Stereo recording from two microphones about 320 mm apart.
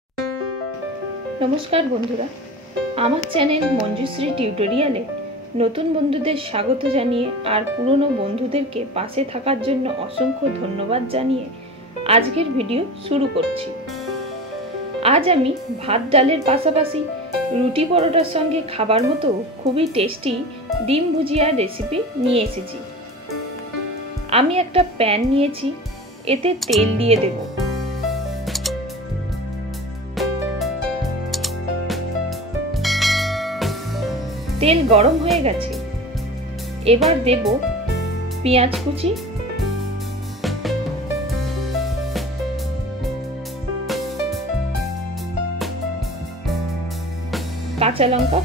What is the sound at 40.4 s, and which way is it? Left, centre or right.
Music, centre.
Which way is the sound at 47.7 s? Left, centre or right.
Centre.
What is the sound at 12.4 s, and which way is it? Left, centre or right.
Speech, centre.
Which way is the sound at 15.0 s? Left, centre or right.
Centre.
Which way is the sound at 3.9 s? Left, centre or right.
Centre.